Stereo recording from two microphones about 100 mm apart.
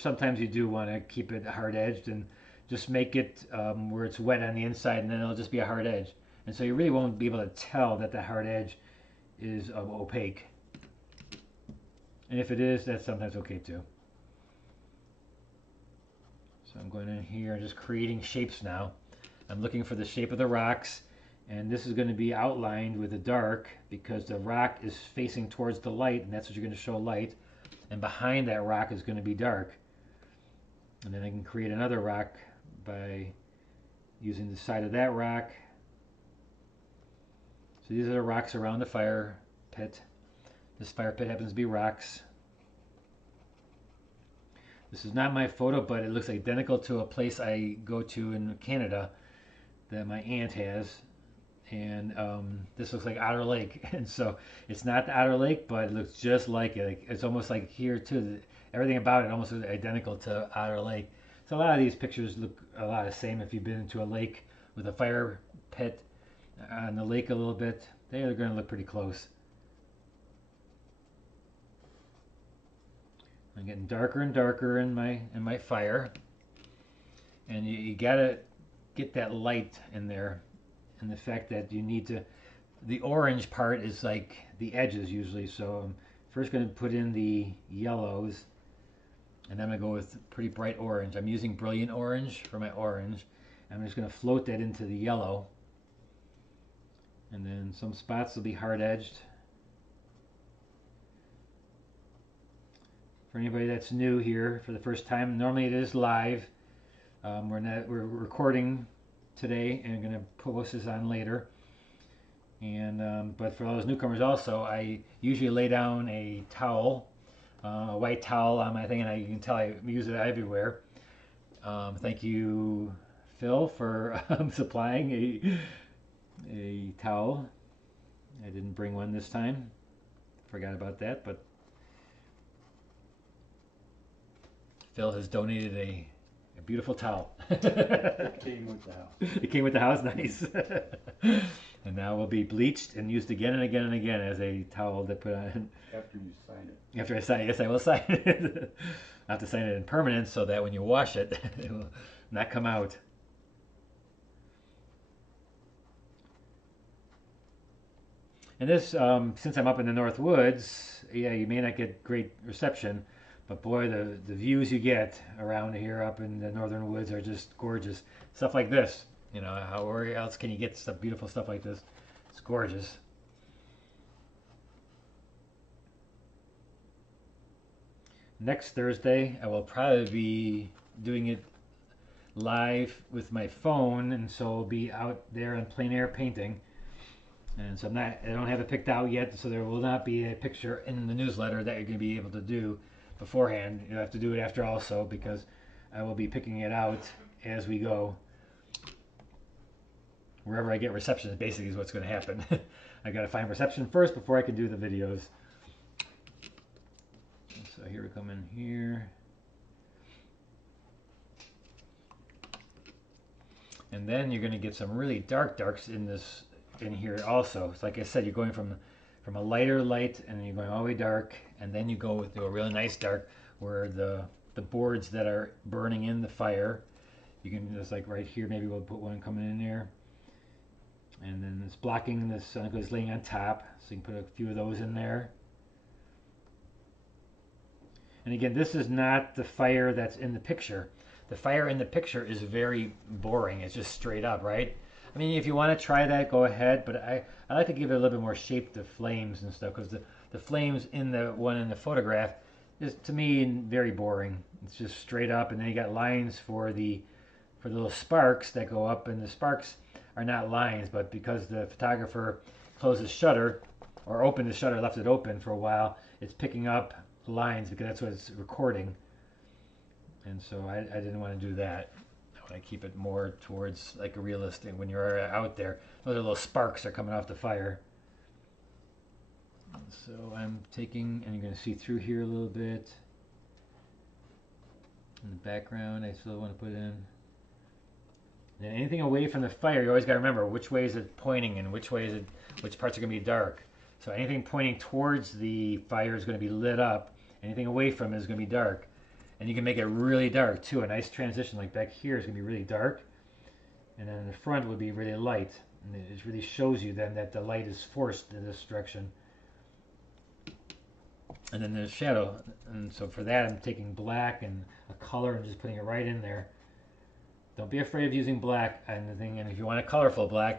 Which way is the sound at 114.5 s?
10° left (ahead or behind).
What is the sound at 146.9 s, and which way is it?
Speech, 5° left (ahead or behind).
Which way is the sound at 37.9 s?
5° left (ahead or behind).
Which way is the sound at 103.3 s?
10° left (ahead or behind).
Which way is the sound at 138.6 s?
10° left (ahead or behind).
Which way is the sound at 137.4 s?
Centre (ahead or behind).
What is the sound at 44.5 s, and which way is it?
Speech, 5° left (ahead or behind).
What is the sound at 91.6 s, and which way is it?
Speech, 5° left (ahead or behind).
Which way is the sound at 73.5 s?
10° left (ahead or behind).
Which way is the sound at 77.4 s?
5° left (ahead or behind).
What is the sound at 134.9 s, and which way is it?
Speech, 5° left (ahead or behind).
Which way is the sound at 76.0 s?
15° right (ahead or behind).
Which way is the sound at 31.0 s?
5° left (ahead or behind).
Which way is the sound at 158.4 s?
5° left (ahead or behind).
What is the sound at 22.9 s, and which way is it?
Speech, 5° left (ahead or behind).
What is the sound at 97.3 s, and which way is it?
Speech, 5° left (ahead or behind).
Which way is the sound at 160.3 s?
5° left (ahead or behind).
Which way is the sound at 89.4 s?
5° left (ahead or behind).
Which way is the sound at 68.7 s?
5° left (ahead or behind).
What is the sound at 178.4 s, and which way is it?
Speech, 10° left (ahead or behind).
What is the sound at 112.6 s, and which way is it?
Speech, 10° left (ahead or behind).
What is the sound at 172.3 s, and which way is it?
Speech, 5° left (ahead or behind).